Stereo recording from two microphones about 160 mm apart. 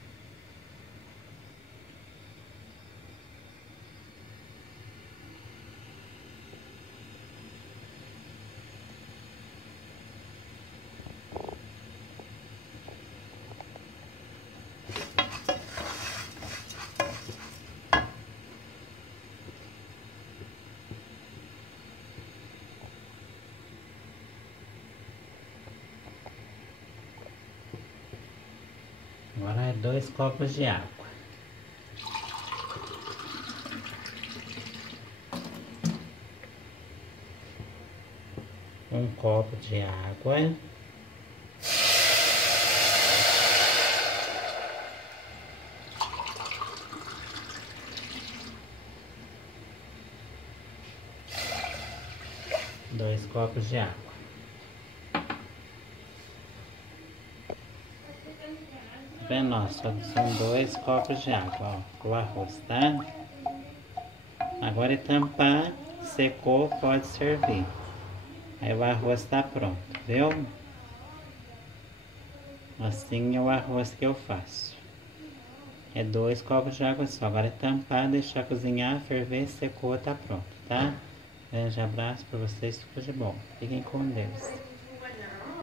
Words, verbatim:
Agora é dois copos de água. Um copo de água. Dois copos de água. Bem, nossa, são dois copos de água, ó, o arroz, tá? Agora é tampar, secou, pode servir. Aí o arroz tá pronto, viu? Assim é o arroz que eu faço. É dois copos de água só. Agora é tampar, deixar cozinhar, ferver, secou, tá pronto, tá? Grande abraço pra vocês, tudo de bom. Fiquem com Deus.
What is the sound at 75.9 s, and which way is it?
Speech, 40° right (ahead or behind).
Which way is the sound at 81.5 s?
35° right (ahead or behind).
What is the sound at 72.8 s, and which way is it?
Speech, 40° right (ahead or behind).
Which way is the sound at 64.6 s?
50° right (ahead or behind).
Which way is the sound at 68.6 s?
50° right (ahead or behind).